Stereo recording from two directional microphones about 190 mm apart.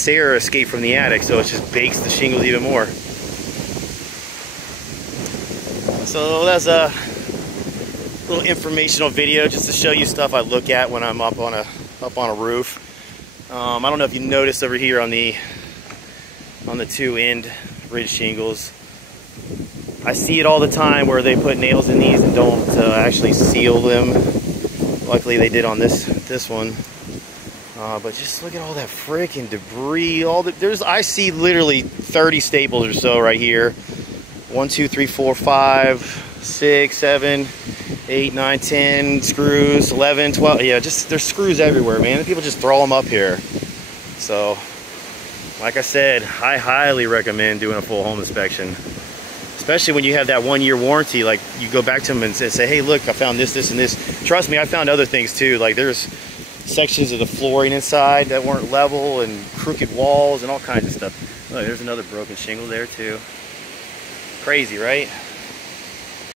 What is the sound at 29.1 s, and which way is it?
Speech, 5° right (ahead or behind).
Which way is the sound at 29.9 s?
10° left (ahead or behind).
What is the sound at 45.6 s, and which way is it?
Speech, 10° left (ahead or behind).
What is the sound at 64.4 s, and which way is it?
Speech, 5° left (ahead or behind).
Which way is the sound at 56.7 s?
40° left (ahead or behind).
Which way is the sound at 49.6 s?
25° left (ahead or behind).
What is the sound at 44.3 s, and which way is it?
Speech, 15° left (ahead or behind).